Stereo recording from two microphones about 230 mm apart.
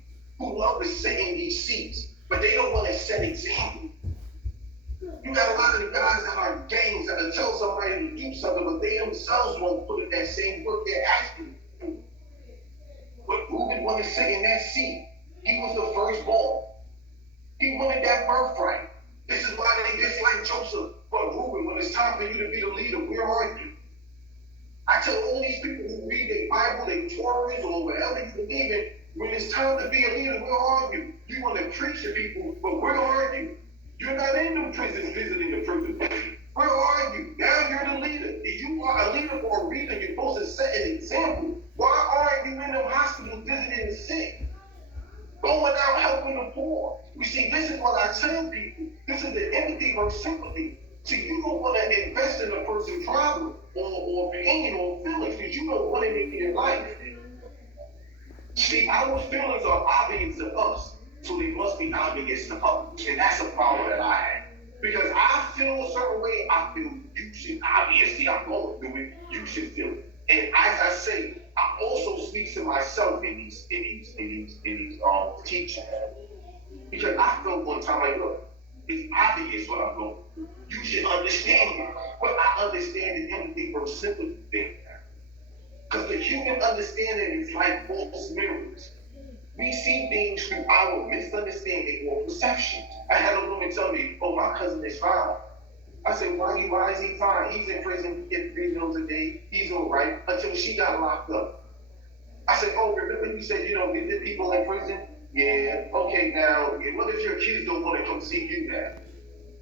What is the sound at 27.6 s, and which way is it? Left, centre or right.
Speech, centre.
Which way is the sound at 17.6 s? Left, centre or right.
Centre.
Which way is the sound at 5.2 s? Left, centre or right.
Centre.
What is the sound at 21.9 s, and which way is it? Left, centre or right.
Music, centre.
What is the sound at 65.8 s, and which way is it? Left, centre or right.
Speech, centre.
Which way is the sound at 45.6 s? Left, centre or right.
Centre.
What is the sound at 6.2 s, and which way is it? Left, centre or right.
Music, centre.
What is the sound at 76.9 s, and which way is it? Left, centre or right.
Speech, centre.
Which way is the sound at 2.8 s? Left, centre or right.
Centre.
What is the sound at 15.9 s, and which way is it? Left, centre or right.
A man's voice, centre.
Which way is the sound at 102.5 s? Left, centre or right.
Centre.